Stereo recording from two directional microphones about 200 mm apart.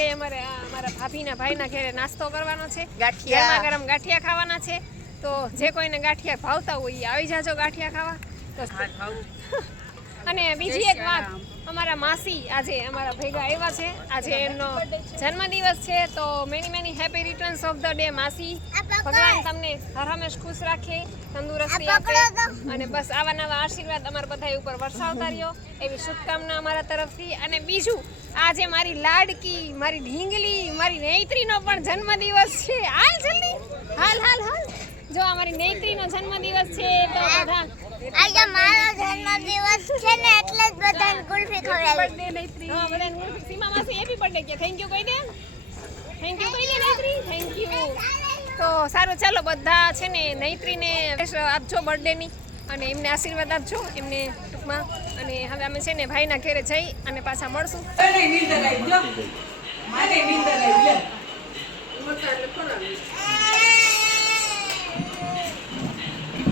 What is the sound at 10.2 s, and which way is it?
Speech, 5° left (ahead or behind).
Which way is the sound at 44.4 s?
30° left (ahead or behind).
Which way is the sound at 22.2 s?
10° right (ahead or behind).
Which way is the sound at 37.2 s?
10° right (ahead or behind).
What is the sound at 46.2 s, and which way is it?
A child's voice, 30° left (ahead or behind).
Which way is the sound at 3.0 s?
15° right (ahead or behind).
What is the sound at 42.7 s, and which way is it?
Speech, 35° left (ahead or behind).